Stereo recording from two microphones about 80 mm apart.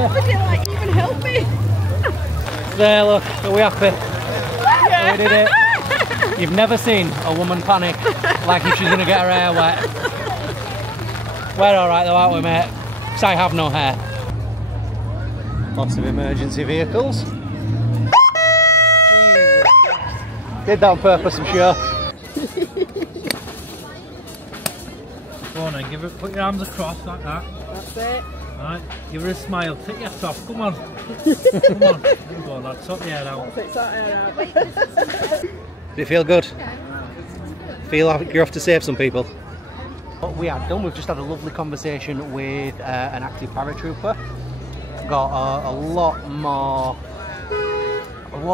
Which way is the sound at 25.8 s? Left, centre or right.
Centre.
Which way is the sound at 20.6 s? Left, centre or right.
Centre.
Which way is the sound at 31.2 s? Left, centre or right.
Left.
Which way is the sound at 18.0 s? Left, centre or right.
Left.